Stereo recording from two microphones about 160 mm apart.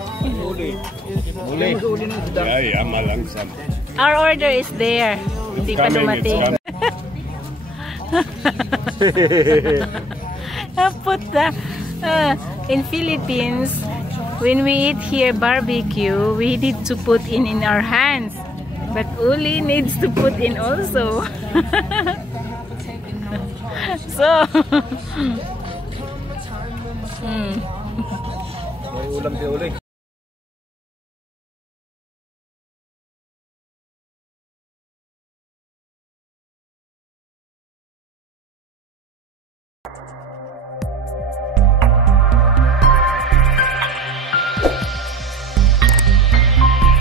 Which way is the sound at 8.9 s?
25° right (ahead or behind).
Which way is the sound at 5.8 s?
45° right (ahead or behind).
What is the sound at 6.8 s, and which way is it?
Hubbub, centre (ahead or behind).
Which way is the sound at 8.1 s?
Centre (ahead or behind).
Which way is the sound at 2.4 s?
55° right (ahead or behind).